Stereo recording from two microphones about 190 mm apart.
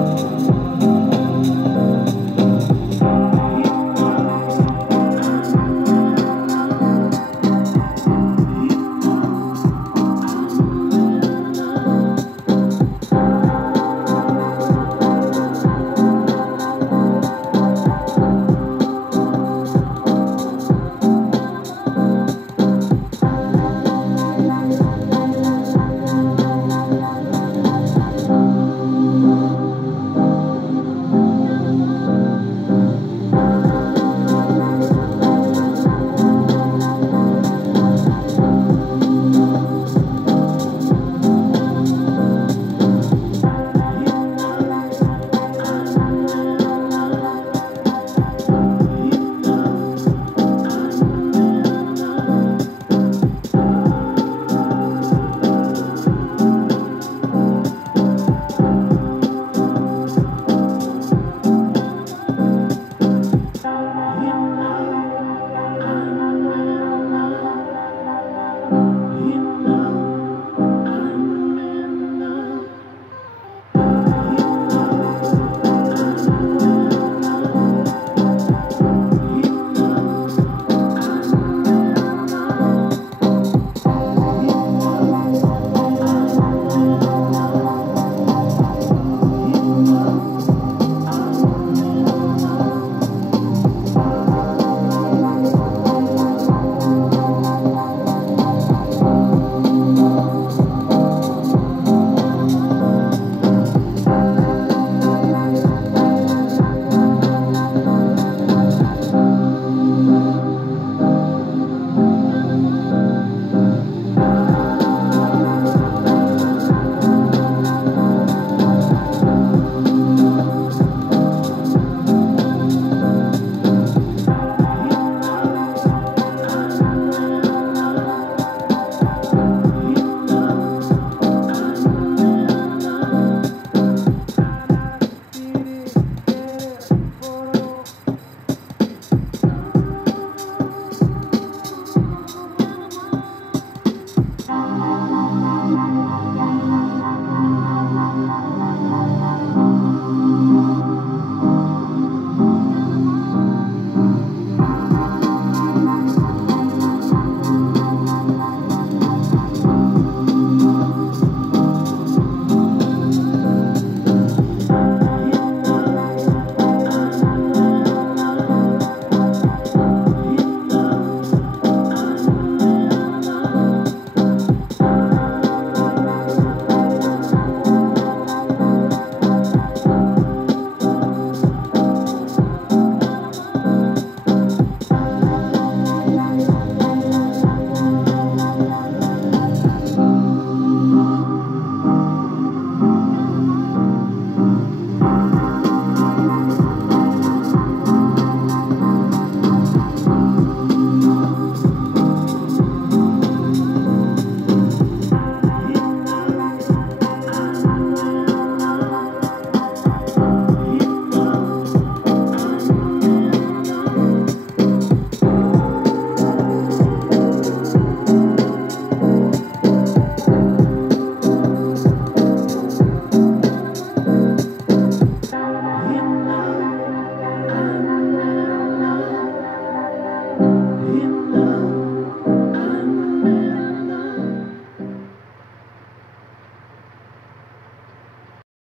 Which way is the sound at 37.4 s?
30° right (ahead or behind).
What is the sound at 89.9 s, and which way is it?
Music, 20° right (ahead or behind).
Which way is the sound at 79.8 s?
40° right (ahead or behind).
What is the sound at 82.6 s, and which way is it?
Music, 5° left (ahead or behind).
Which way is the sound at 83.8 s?
15° right (ahead or behind).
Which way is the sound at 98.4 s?
10° right (ahead or behind).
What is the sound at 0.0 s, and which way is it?
Music, 55° right (ahead or behind).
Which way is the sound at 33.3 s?
35° right (ahead or behind).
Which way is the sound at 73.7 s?
35° right (ahead or behind).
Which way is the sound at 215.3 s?
30° right (ahead or behind).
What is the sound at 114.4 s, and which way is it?
Music, 30° left (ahead or behind).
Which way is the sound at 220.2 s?
35° right (ahead or behind).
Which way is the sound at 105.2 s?
30° right (ahead or behind).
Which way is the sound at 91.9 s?
15° right (ahead or behind).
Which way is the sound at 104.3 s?
20° left (ahead or behind).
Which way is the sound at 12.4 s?
30° right (ahead or behind).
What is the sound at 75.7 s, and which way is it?
Music, 35° right (ahead or behind).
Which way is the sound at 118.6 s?
30° left (ahead or behind).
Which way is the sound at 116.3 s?
25° left (ahead or behind).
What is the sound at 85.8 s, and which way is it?
Music, 5° right (ahead or behind).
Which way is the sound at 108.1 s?
30° right (ahead or behind).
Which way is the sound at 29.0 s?
30° right (ahead or behind).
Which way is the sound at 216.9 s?
15° right (ahead or behind).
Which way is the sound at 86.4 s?
20° right (ahead or behind).